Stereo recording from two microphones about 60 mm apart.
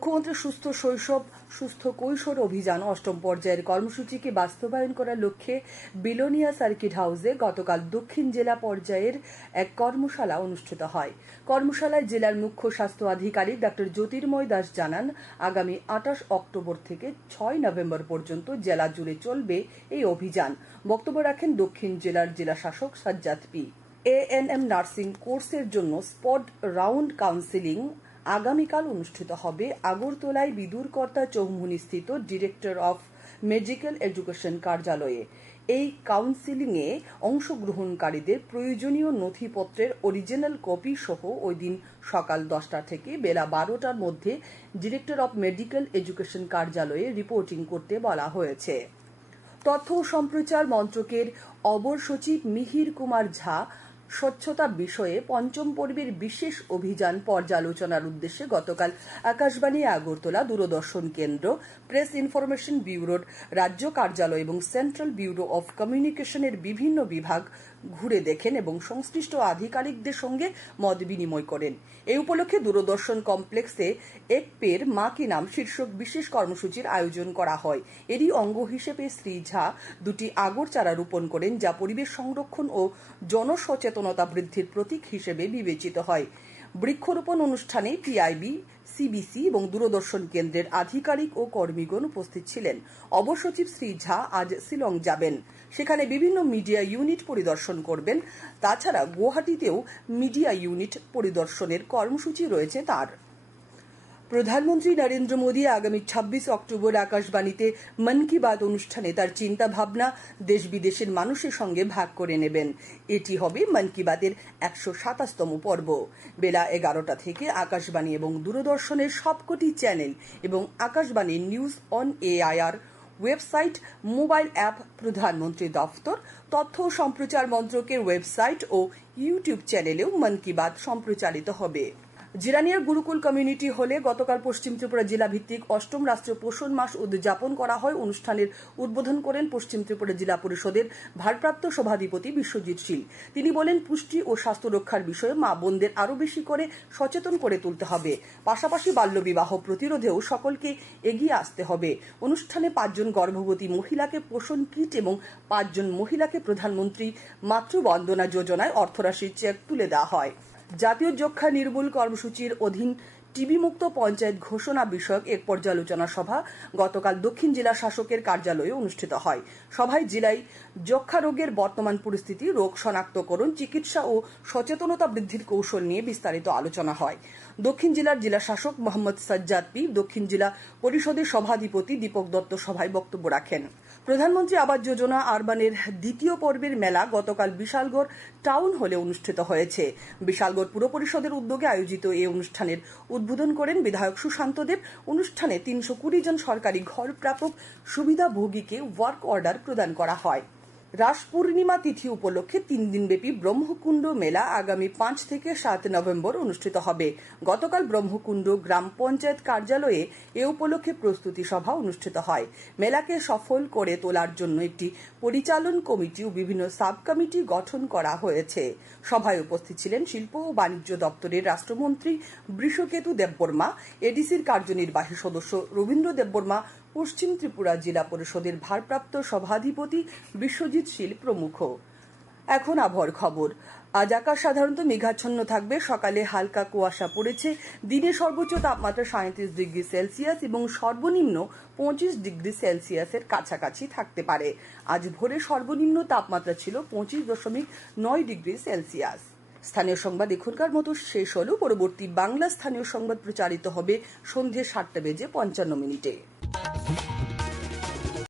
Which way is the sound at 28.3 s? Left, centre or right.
Right.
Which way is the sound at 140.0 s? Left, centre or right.
Right.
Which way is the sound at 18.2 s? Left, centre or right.
Right.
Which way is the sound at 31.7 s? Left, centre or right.
Right.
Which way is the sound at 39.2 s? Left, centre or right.
Right.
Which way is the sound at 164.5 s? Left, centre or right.
Right.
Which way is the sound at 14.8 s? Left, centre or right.
Right.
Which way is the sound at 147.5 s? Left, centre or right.
Right.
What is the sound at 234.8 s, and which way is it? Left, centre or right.
A woman's voice, right.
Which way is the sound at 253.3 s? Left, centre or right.
Right.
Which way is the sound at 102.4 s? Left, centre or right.
Right.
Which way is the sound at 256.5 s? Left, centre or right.
Centre.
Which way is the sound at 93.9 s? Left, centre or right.
Right.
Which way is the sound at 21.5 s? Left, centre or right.
Right.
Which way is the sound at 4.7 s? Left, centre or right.
Right.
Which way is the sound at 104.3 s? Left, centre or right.
Right.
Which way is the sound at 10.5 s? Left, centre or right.
Right.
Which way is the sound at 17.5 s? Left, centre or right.
Right.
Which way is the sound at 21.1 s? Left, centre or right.
Right.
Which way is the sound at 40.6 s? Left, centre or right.
Right.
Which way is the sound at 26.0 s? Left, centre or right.
Right.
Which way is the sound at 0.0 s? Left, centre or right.
Right.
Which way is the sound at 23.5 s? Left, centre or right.
Right.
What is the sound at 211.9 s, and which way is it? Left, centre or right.
A woman's voice, right.